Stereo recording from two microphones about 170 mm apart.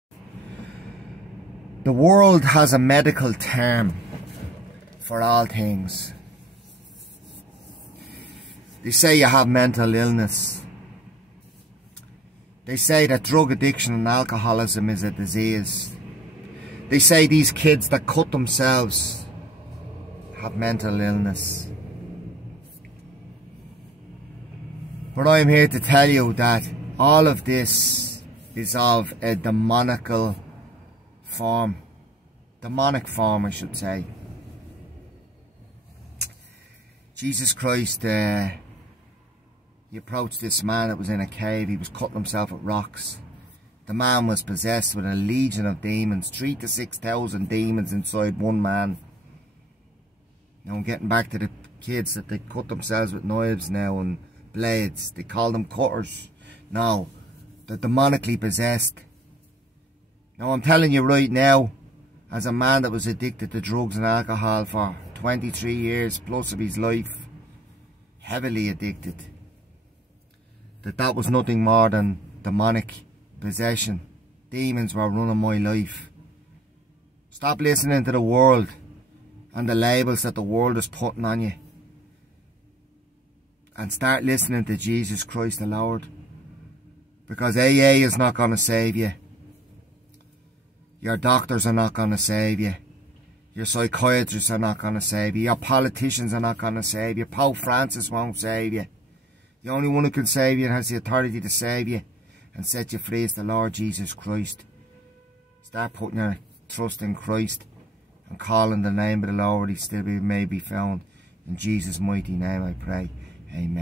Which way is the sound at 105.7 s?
90° right.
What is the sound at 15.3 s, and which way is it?
Speech, 90° right.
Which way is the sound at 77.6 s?
90° right.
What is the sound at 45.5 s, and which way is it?
Speech, 85° right.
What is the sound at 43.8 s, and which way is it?
Speech, 85° right.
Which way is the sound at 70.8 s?
75° right (ahead or behind).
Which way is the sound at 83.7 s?
90° right.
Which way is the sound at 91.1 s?
90° right.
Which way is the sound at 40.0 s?
75° right (ahead or behind).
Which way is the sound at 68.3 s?
90° right.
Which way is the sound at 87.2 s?
90° right.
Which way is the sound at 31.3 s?
85° right.